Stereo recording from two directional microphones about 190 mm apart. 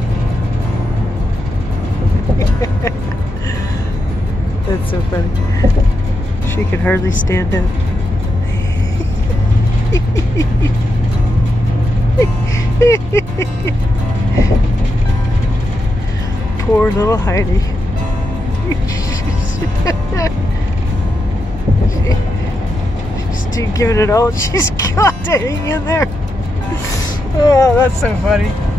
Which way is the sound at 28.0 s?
Centre (ahead or behind).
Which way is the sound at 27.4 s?
20° left (ahead or behind).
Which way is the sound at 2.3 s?
15° left (ahead or behind).